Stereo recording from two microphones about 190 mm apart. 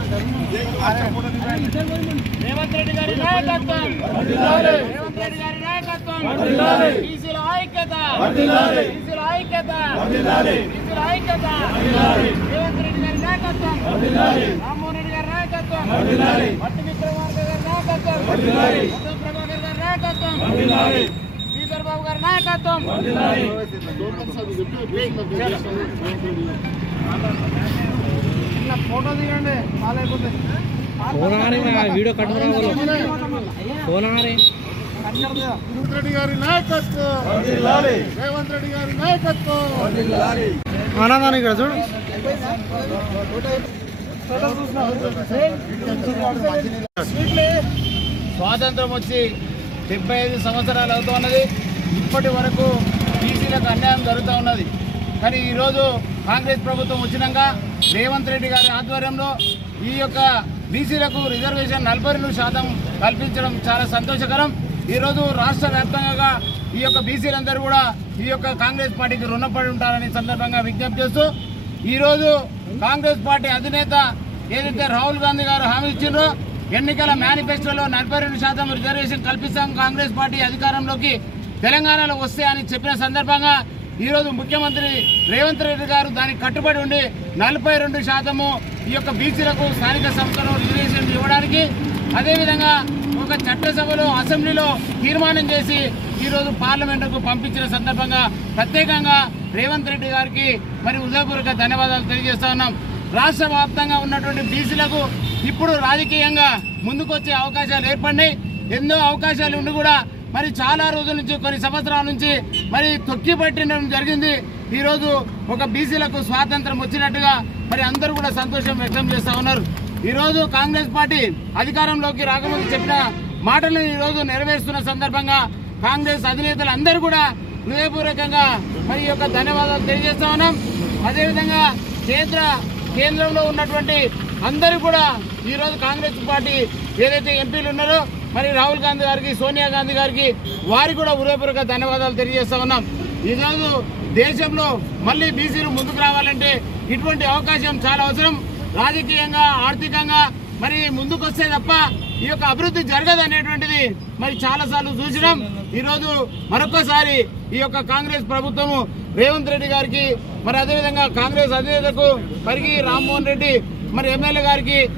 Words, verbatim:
రేవంత్ రెడ్డి గారి నాయకత్వం, రేవంత్ రెడ్డి గారి నాయకత్వం, బీసీల ఐక్యత, బీసీల ఐక్యత, బీసీల ఐక్యత, రేవంత్ రెడ్డి గారి నాయకత్వం, రామ్మోహన్ రెడ్డి గారి నాయకత్వం, మట్టి విక్రమార్క గారి నాయకత్వం, ఉత్తమ్ ప్రభాకర్ గారి నాయకత్వం, శ్రీధర్ బాబు గారి నాయకత్వం, ఫోటో దిగండి బాగాలేకపోతే వీడియో కట్ రేవంత్ రెడ్డి గారి నాయకత్వం, రేవంత్ రెడ్డి గారి నాయకత్వం ఆనందాన్ని ఇక్కడ చూడు స్వాతంత్రం వచ్చి డెబ్బై ఐదు సంవత్సరాలు అవుతూ ఉన్నది. ఇప్పటి వరకు బీసీలకు అన్యాయం జరుగుతూ ఉన్నది. కానీ ఈరోజు కాంగ్రెస్ ప్రభుత్వం వచ్చినాక రేవంత్ రెడ్డి గారి ఆధ్వర్యంలో ఈ యొక్క బీసీలకు రిజర్వేషన్ నలభై రెండు శాతం కల్పించడం చాలా సంతోషకరం. ఈరోజు రాష్ట్ర వ్యాప్తంగా ఈ యొక్క బీసీలందరూ కూడా ఈ యొక్క కాంగ్రెస్ పార్టీకి రుణపడి ఉంటారని సందర్భంగా విజ్ఞప్తి చేస్తూ, ఈరోజు కాంగ్రెస్ పార్టీ అధినేత ఏదైతే రాహుల్ గాంధీ గారు హామీ ఇచ్చిండ్రో ఎన్నికల మేనిఫెస్టోలో నలభై రెండు శాతం రిజర్వేషన్ కల్పిస్తాం కాంగ్రెస్ పార్టీ అధికారంలోకి తెలంగాణలో వస్తే అని చెప్పిన సందర్భంగా ఈరోజు ముఖ్యమంత్రి రేవంత్ రెడ్డి గారు దానికి కట్టుబడి ఉండి నలభై రెండు శాతము ఈ యొక్క బీసీలకు స్థానిక సంస్థలో రిజర్వేషన్ ఇవ్వడానికి, అదేవిధంగా ఒక చట్టసభలో అసెంబ్లీలో తీర్మానం చేసి ఈరోజు పార్లమెంటుకు పంపించిన సందర్భంగా ప్రత్యేకంగా రేవంత్ రెడ్డి గారికి మరి హృదయపూర్వక ధన్యవాదాలు తెలియజేస్తా ఉన్నాం. రాష్ట్ర వ్యాప్తంగా ఉన్నటువంటి బీసీలకు ఇప్పుడు రాజకీయంగా ముందుకొచ్చే అవకాశాలు ఏర్పడినాయి. ఎన్నో అవకాశాలు ఉండి కూడా మరి చాలా రోజుల నుంచి కొన్ని సంవత్సరాల నుంచి మరి తొక్కి పట్టడం జరిగింది. ఈరోజు ఒక బీసీలకు స్వాతంత్రం వచ్చినట్టుగా మరి అందరూ కూడా సంతోషం వ్యక్తం చేస్తూ ఉన్నారు. ఈరోజు కాంగ్రెస్ పార్టీ అధికారంలోకి రాకముందు చెప్పిన మాటలను ఈరోజు నెరవేరుస్తున్న సందర్భంగా కాంగ్రెస్ అధినేతలు అందరూ కూడా హృదయపూర్వకంగా మరి యొక్క ధన్యవాదాలు తెలియజేస్తా ఉన్నాం. అదేవిధంగా కేంద్ర కేంద్రంలో ఉన్నటువంటి అందరూ కూడా ఈరోజు కాంగ్రెస్ పార్టీ ఏదైతే ఎంపీలు ఉన్నారో మరి రాహుల్ గాంధీ గారికి, సోనియా గాంధీ గారికి వారికి కూడా హృదయపూర్వక ధన్యవాదాలు తెలియజేస్తా ఉన్నాం. ఈరోజు దేశంలో మళ్ళీ బీసీలు ముందుకు రావాలంటే ఇటువంటి అవకాశం చాలా అవసరం. రాజకీయంగా, ఆర్థికంగా మరి ముందుకు వస్తే తప్ప ఈ యొక్క అభివృద్ధి జరగదు అనేటువంటిది మరి చాలాసార్లు చూసినాం. ఈరోజు మరొకసారి ఈ యొక్క కాంగ్రెస్ ప్రభుత్వము రేవంత్ రెడ్డి గారికి మరి అదేవిధంగా కాంగ్రెస్ అధినేతకు పరిగి రామ్మోహన్ రెడ్డి మరి ఎమ్మెల్యే గారికి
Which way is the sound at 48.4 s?
15° left (ahead or behind).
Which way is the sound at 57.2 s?
15° left (ahead or behind).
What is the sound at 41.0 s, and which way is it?
Speech, 5° left (ahead or behind).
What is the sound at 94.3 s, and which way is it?
Speech, 10° left (ahead or behind).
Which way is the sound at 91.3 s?
15° left (ahead or behind).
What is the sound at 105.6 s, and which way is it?
Speech, 15° left (ahead or behind).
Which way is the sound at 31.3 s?
60° left (ahead or behind).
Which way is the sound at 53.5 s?
15° left (ahead or behind).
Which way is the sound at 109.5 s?
10° left (ahead or behind).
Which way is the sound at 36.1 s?
5° left (ahead or behind).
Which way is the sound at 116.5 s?
10° left (ahead or behind).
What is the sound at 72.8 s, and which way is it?
A man's voice, 15° left (ahead or behind).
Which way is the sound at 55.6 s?
15° left (ahead or behind).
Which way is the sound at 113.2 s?
15° left (ahead or behind).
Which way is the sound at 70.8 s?
15° left (ahead or behind).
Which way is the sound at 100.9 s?
15° left (ahead or behind).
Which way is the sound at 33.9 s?
65° left (ahead or behind).